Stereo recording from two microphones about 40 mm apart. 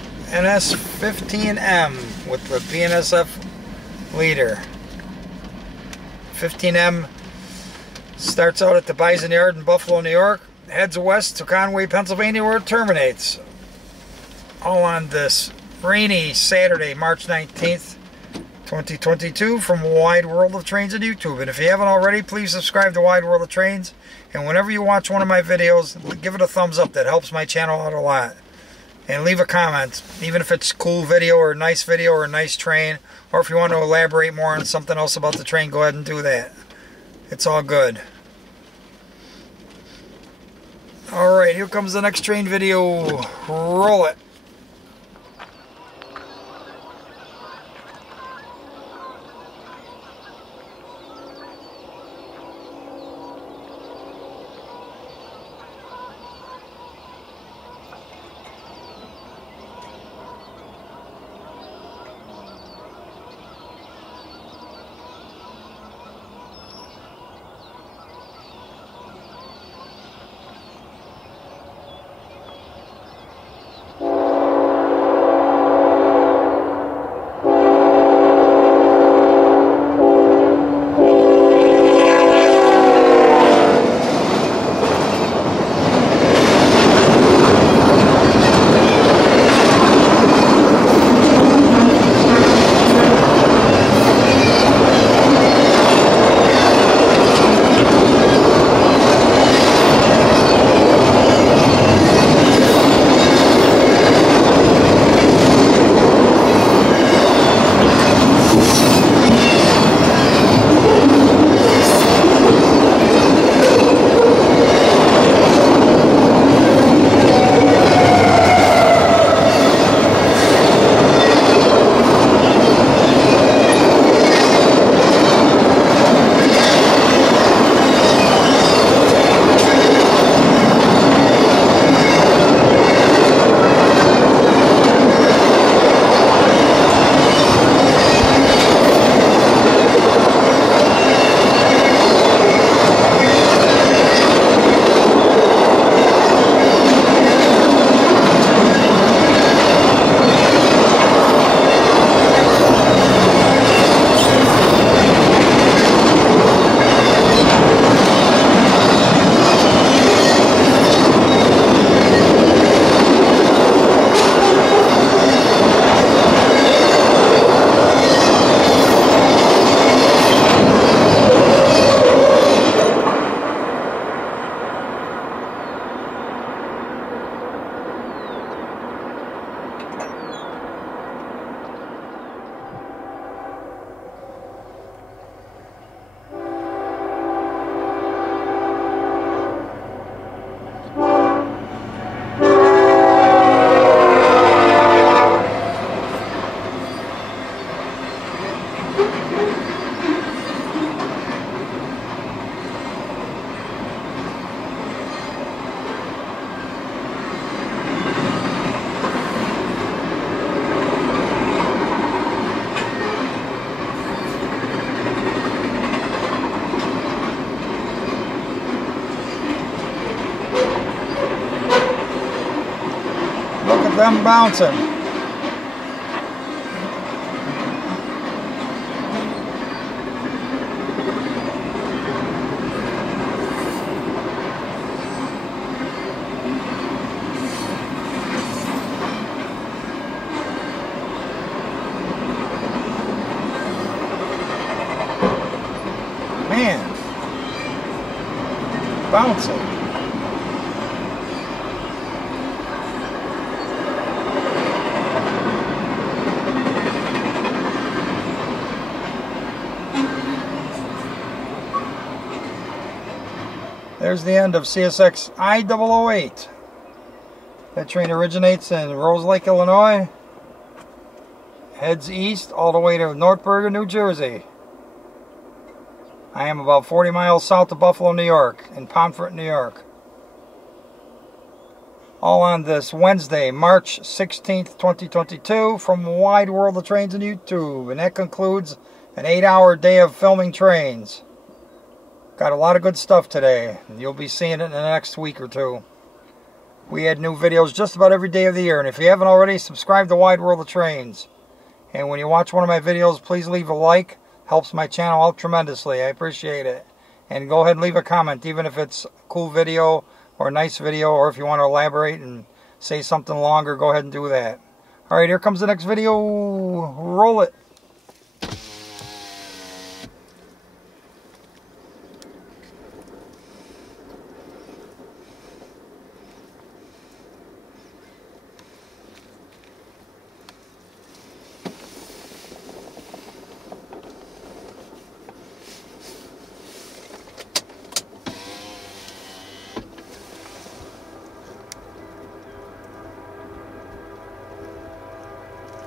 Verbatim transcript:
N S fifteen M with the B N S F leader. fifteen M starts out at the Bison Yard in Buffalo, New York, heads west to Conway, Pennsylvania, where it terminates. All on this rainy Saturday, March nineteenth, twenty twenty-two, from Wide World of Trains and YouTube. And if you haven't already, please subscribe to Wide World of Trains. And whenever you watch one of my videos, give it a thumbs up. That helps my channel out a lot. And leave a comment, even if it's a cool video or a nice video or a nice train, or if you want to elaborate more on something else about the train, go ahead and do that. It's all good. Alright, here comes the next train video. Roll it. Them bouncing. Man, bouncing. There's the end of C S X I double oh eight. That train originates in Rose Lake, Illinois, heads east all the way to North Bergen, New Jersey. I am about forty miles south of Buffalo, New York, in Pomfret, New York. All on this Wednesday, March sixteenth, twenty twenty-two, from Wide World of Trains and YouTube. And that concludes an eight hour day of filming trains. Got a lot of good stuff today. You'll be seeing it in the next week or two. We add new videos just about every day of the year. And if you haven't already, subscribe to Wide World of Trains. And when you watch one of my videos, please leave a like. Helps my channel out tremendously. I appreciate it. And go ahead and leave a comment, even if it's a cool video or a nice video, or if you want to elaborate and say something longer, go ahead and do that. Alright, here comes the next video. Roll it.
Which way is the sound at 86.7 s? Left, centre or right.
Left.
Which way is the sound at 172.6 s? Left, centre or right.
Left.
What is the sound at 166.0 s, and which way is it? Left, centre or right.
Train, centre.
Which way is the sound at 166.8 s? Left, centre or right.
Centre.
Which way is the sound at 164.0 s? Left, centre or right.
Centre.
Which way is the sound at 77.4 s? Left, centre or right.
Right.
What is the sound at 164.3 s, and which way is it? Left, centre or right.
Train, centre.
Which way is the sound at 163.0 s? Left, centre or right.
Centre.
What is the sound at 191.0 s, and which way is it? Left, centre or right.
Train, left.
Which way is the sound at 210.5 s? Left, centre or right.
Centre.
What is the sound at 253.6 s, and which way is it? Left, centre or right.
Train, centre.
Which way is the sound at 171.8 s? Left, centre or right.
Left.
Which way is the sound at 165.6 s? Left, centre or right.
Centre.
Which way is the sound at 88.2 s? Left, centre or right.
Centre.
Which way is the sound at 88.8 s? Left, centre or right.
Centre.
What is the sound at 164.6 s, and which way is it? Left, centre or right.
Train, centre.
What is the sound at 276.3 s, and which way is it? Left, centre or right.
Speech, centre.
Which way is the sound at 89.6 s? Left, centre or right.
Centre.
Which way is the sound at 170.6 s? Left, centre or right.
Centre.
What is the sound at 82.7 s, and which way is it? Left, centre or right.
Train, centre.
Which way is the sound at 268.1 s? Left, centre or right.
Centre.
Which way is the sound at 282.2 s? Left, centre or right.
Centre.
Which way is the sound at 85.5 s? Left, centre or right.
Centre.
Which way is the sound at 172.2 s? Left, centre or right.
Centre.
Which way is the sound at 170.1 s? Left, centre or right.
Centre.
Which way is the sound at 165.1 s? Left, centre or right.
Centre.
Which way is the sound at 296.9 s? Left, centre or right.
Centre.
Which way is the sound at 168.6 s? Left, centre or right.
Centre.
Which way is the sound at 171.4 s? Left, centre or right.
Centre.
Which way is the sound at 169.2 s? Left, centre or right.
Centre.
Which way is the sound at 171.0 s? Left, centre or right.
Centre.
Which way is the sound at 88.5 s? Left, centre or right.
Left.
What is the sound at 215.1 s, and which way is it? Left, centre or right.
Train, centre.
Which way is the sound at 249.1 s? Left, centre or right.
Centre.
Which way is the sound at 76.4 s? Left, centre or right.
Centre.